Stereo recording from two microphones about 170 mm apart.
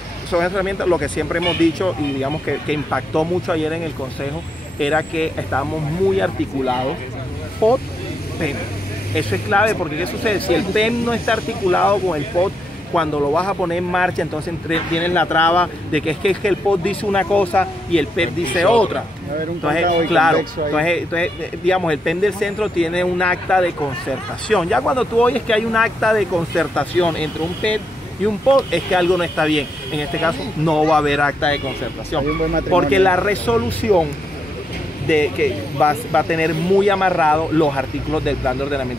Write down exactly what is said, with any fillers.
Son herramientas, lo que siempre hemos dicho y digamos que, que impactó mucho ayer en el consejo, era que estábamos muy articulados P O D, P E M. Eso es clave porque ¿qué sucede? Si el P E M no está articulado con el P O D, cuando lo vas a poner en marcha, entonces tienes la traba de que es que, es que el P O D dice una cosa y el P E M dice otra. Entonces, claro, entonces, entonces, digamos, el P E M del centro tiene un acta de concertación. Ya cuando tú oyes que hay un acta de concertación entre un P E M y un P O D, es que algo no está bien. En este caso, no va a haber acta de concertación. Porque la resolución de que va, va a tener muy amarrado los artículos del plan de ordenamiento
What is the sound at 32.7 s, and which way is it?
Speech, 10° left (ahead or behind).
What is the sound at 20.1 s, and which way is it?
Speech, centre (ahead or behind).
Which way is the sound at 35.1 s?
10° left (ahead or behind).